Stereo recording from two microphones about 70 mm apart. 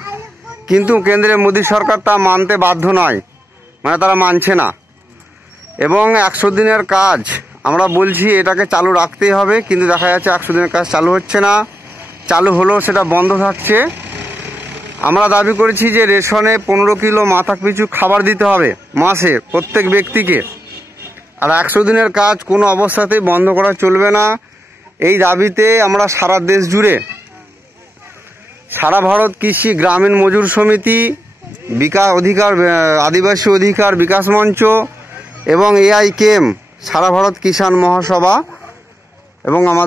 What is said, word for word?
কিন্তু কেন্দ্রে মোদী সরকার তা মানতে বাধ্য নয়, মানে তারা মানছে না। এবং একশো দিনের কাজ আমরা বলছি এটাকে চালু রাখতেই হবে, কিন্তু দেখা যাচ্ছে একশো দিনের কাজ চালু হচ্ছে না, চালু হলেও সেটা বন্ধ থাকছে। আমরা দাবি করেছি যে রেশনে পনেরো কিলো মাথা পিছু খাবার দিতে হবে মাসে প্রত্যেক ব্যক্তিকে, আর একশো দিনের কাজ কোনো অবস্থাতেই বন্ধ করা চলবে না। এই দাবিতে আমরা সারা দেশ জুড়ে সারা ভারত কৃষি গ্রামীণ মজুর সমিতি, বিকাশ অধিকার আদিবাসী অধিকার বিকাশ মঞ্চ এবং এআইকেএম সারা ভারত কিষাণ মহাসভা এবং আমাদের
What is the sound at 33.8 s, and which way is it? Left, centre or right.
Speech, right.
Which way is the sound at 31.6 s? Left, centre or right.
Right.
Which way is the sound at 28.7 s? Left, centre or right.
Right.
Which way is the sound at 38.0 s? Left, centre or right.
Centre.